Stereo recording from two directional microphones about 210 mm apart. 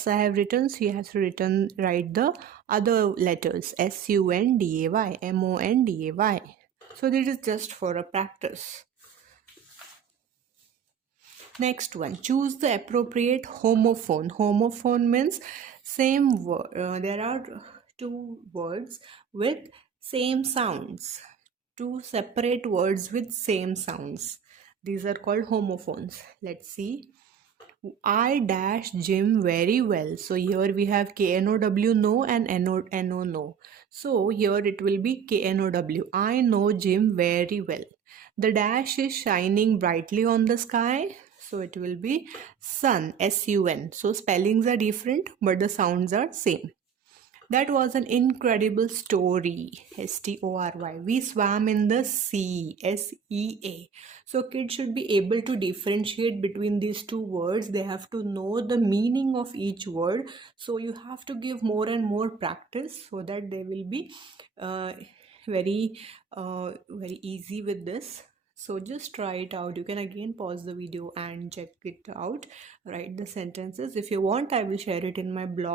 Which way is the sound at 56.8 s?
25° right (ahead or behind).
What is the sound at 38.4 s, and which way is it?
Speech, 40° right (ahead or behind).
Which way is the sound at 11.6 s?
35° right (ahead or behind).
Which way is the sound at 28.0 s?
40° right (ahead or behind).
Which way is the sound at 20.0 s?
25° right (ahead or behind).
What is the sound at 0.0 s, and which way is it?
Speech, 45° right (ahead or behind).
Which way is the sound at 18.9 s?
25° right (ahead or behind).